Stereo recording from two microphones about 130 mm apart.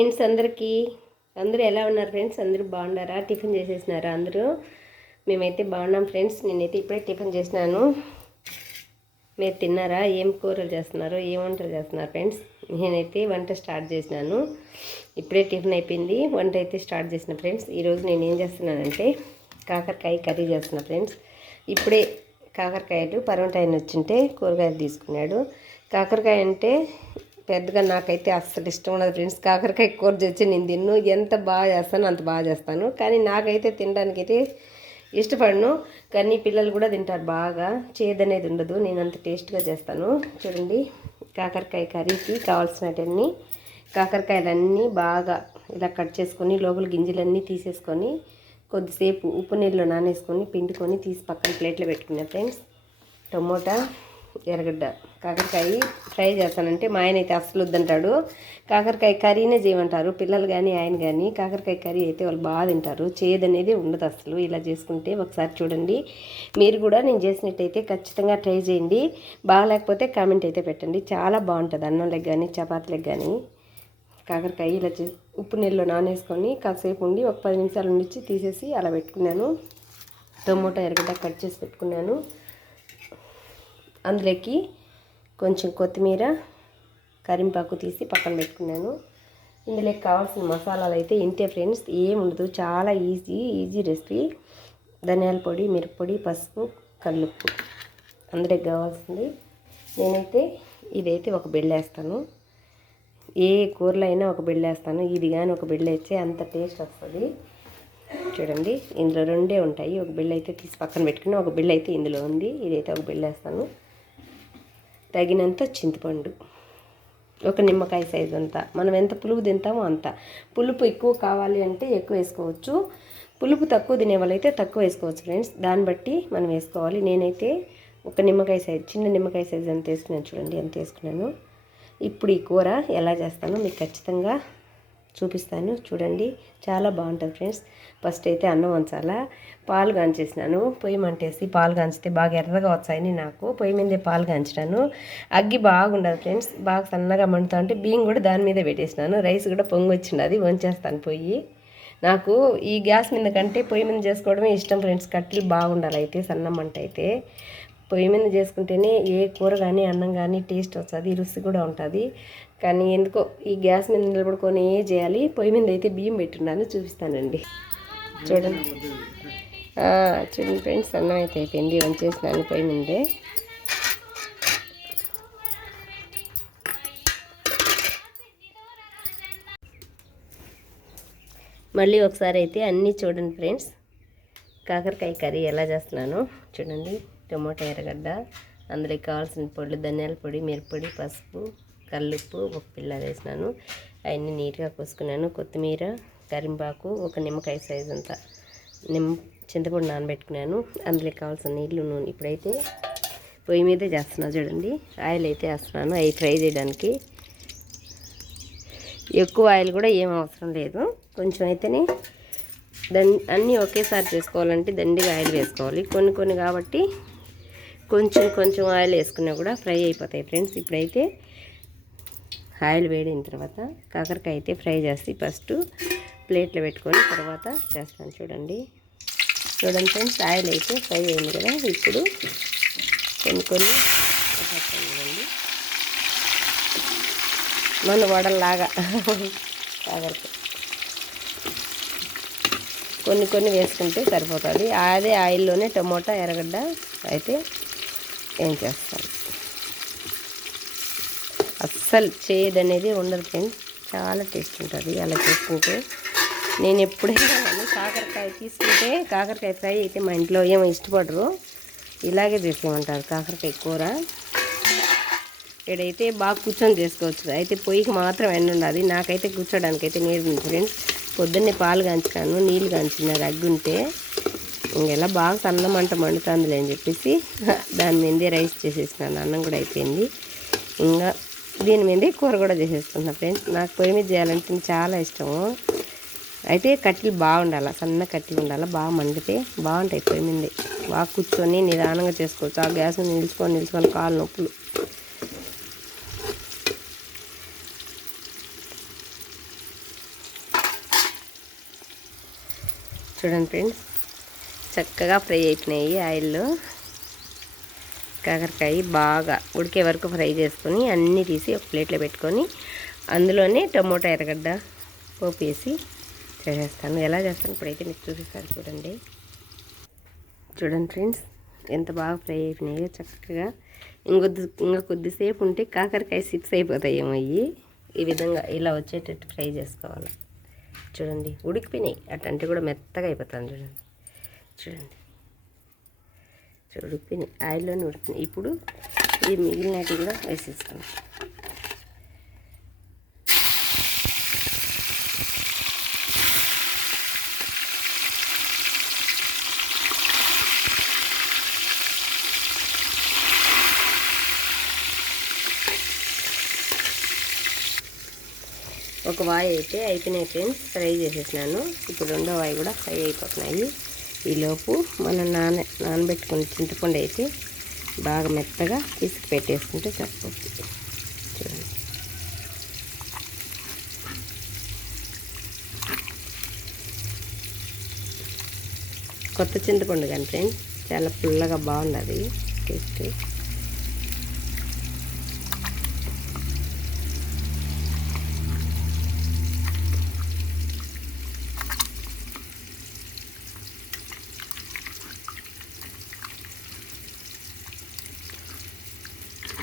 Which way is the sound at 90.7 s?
25° left (ahead or behind).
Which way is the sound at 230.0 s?
5° right (ahead or behind).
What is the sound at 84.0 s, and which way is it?
Speech, 10° right (ahead or behind).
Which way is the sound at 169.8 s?
Centre (ahead or behind).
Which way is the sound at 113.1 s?
15° left (ahead or behind).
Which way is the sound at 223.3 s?
55° right (ahead or behind).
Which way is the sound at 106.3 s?
20° left (ahead or behind).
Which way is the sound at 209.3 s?
10° right (ahead or behind).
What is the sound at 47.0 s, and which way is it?
A woman's voice, 10° right (ahead or behind).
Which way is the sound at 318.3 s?
20° left (ahead or behind).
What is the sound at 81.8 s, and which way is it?
Speech, 15° left (ahead or behind).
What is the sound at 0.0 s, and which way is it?
Speech, 5° right (ahead or behind).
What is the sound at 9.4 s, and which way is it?
A woman's voice, 5° right (ahead or behind).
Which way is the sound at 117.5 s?
5° right (ahead or behind).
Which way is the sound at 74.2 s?
5° right (ahead or behind).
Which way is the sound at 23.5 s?
20° right (ahead or behind).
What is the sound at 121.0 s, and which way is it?
A woman's voice, 30° left (ahead or behind).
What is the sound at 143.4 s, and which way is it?
A woman's voice, 10° right (ahead or behind).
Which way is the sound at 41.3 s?
5° right (ahead or behind).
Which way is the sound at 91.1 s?
5° left (ahead or behind).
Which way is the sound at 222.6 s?
30° right (ahead or behind).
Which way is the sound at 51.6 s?
5° right (ahead or behind).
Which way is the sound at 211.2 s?
20° left (ahead or behind).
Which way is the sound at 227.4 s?
10° left (ahead or behind).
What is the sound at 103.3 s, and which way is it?
Speech, 5° right (ahead or behind).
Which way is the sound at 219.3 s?
5° left (ahead or behind).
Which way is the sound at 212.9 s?
25° left (ahead or behind).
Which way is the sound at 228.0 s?
25° left (ahead or behind).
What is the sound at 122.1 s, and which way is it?
A woman's voice, 5° right (ahead or behind).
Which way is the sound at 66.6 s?
5° left (ahead or behind).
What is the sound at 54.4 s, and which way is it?
A woman's voice, 10° right (ahead or behind).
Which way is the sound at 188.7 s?
Centre (ahead or behind).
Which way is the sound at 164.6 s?
Centre (ahead or behind).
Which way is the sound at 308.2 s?
5° right (ahead or behind).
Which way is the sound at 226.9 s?
30° right (ahead or behind).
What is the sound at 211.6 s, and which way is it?
Speech, 25° left (ahead or behind).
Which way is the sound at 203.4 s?
10° right (ahead or behind).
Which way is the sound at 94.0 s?
10° right (ahead or behind).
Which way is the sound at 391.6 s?
Centre (ahead or behind).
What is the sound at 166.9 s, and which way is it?
Speech, 25° left (ahead or behind).